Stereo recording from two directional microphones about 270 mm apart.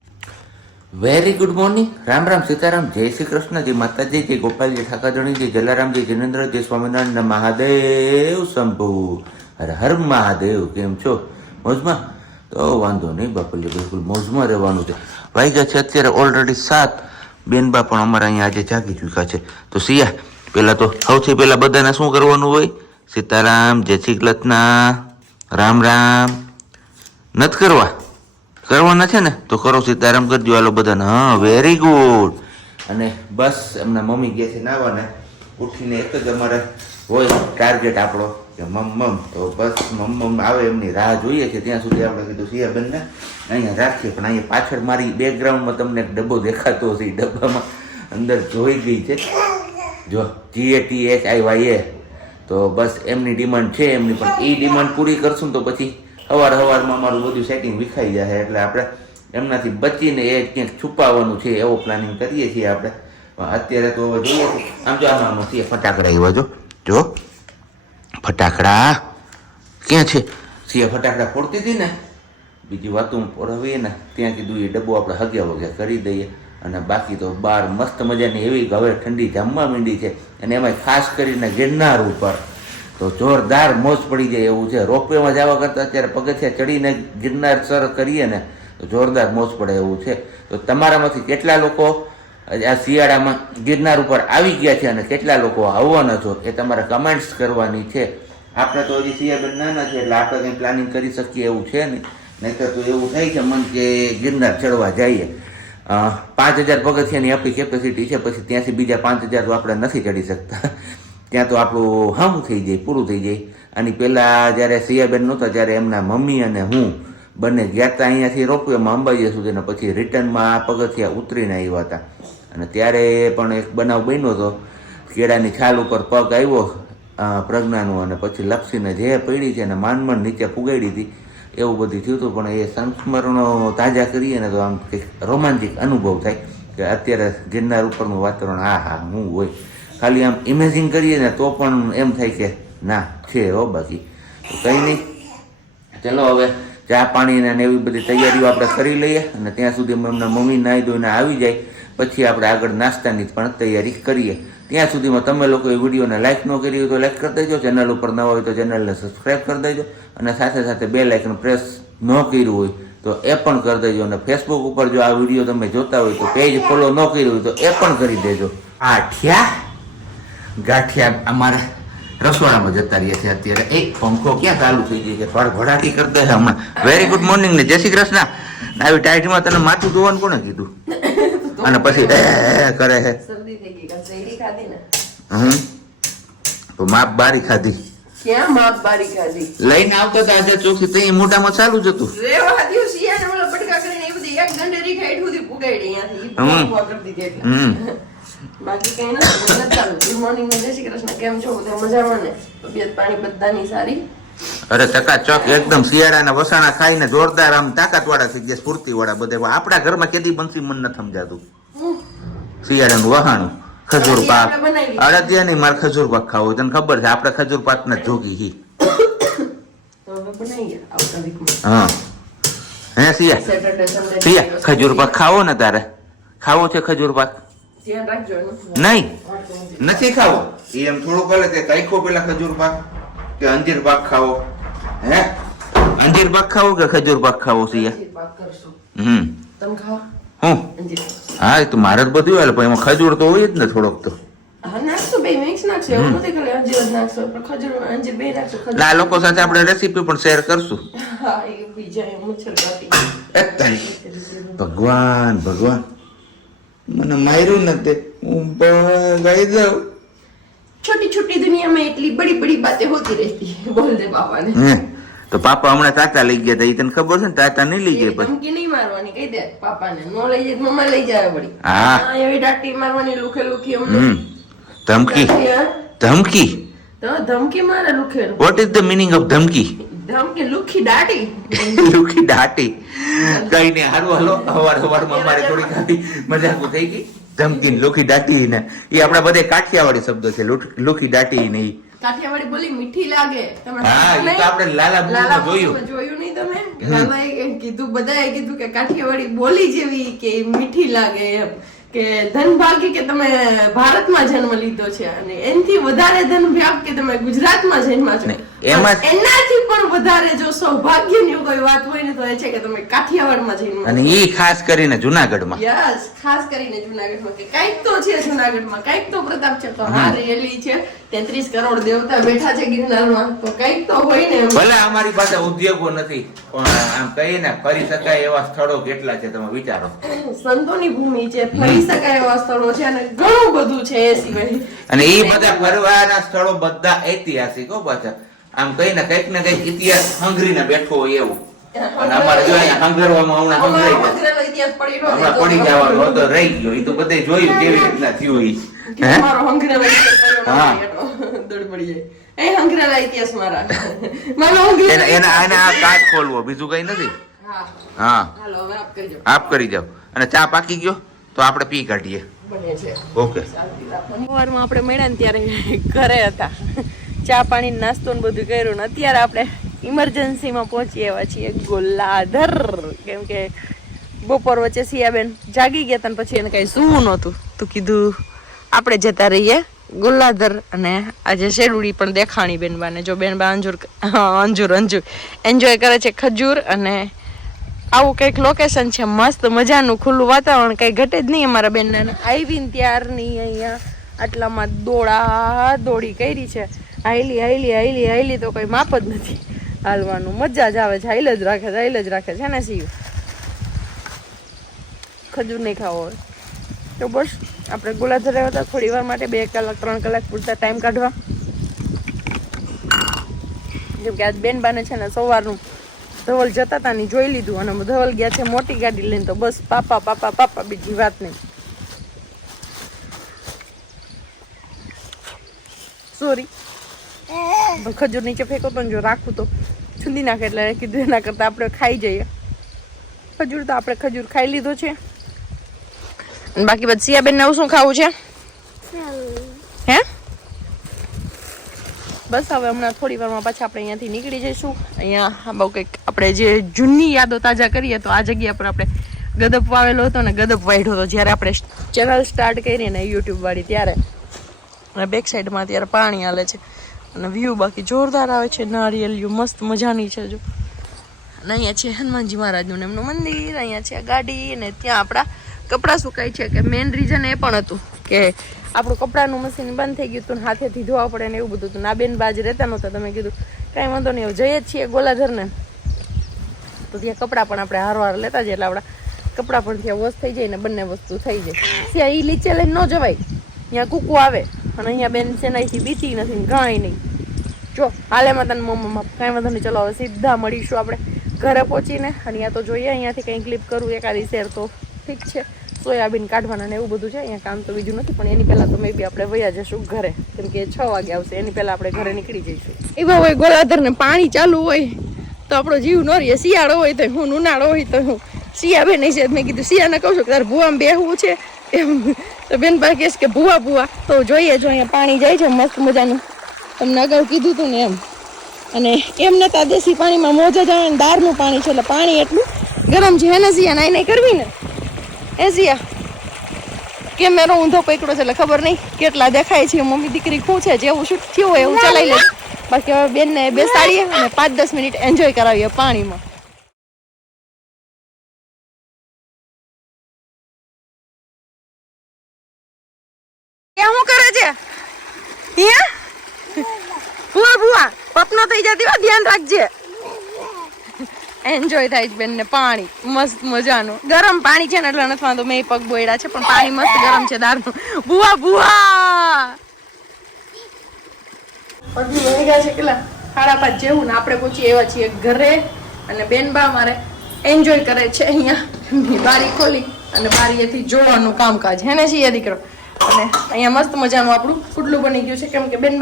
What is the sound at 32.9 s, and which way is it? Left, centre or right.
Speech, centre.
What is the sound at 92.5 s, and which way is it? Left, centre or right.
A man's voice, centre.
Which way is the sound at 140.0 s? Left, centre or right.
Centre.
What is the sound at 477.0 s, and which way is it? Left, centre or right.
A woman's voice, centre.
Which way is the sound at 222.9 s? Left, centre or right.
Centre.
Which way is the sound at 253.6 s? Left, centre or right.
Centre.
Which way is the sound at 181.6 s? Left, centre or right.
Centre.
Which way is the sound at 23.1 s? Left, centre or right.
Centre.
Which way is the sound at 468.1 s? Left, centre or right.
Left.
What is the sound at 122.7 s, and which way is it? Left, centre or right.
Speech, centre.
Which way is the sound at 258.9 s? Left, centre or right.
Centre.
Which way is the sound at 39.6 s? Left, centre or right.
Centre.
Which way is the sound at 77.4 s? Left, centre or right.
Centre.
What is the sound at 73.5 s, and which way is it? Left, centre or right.
A man's voice, centre.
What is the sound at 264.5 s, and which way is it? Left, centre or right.
A man's voice, centre.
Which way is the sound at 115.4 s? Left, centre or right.
Centre.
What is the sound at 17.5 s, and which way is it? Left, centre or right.
A man's voice, centre.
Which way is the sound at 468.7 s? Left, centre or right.
Centre.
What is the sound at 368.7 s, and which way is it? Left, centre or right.
Speech, centre.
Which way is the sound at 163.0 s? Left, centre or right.
Centre.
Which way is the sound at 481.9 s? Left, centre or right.
Centre.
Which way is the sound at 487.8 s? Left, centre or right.
Centre.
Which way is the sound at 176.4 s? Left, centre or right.
Centre.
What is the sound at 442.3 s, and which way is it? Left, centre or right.
Speech, centre.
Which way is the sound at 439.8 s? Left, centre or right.
Centre.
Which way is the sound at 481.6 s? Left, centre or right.
Left.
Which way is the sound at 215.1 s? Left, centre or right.
Centre.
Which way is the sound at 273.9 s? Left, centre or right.
Centre.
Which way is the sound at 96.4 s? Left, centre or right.
Centre.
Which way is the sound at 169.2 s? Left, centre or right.
Centre.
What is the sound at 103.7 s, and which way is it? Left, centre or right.
A man's voice, centre.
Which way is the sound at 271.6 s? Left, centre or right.
Centre.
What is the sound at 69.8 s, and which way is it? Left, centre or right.
Speech, centre.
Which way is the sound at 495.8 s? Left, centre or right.
Centre.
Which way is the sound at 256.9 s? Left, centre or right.
Centre.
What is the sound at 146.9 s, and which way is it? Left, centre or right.
Speech, centre.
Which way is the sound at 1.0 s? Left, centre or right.
Centre.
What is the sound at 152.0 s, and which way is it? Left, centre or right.
Speech, centre.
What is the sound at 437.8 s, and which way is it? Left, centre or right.
Speech, centre.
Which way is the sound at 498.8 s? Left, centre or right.
Centre.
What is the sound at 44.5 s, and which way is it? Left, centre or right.
Speech, centre.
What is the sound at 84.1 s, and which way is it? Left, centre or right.
A man's voice, centre.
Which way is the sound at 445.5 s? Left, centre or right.
Centre.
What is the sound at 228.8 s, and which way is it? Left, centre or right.
Speech, centre.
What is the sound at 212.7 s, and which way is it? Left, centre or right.
A man's voice, centre.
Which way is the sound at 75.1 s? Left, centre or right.
Centre.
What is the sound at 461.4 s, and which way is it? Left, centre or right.
A woman's voice, centre.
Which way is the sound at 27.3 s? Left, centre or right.
Centre.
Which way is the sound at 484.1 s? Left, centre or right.
Centre.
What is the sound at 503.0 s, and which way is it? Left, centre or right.
Speech, centre.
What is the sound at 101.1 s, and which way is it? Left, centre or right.
A man's voice, centre.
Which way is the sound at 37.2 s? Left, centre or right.
Centre.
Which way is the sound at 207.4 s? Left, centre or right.
Centre.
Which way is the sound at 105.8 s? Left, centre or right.
Centre.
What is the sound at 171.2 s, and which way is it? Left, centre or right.
A man's voice, centre.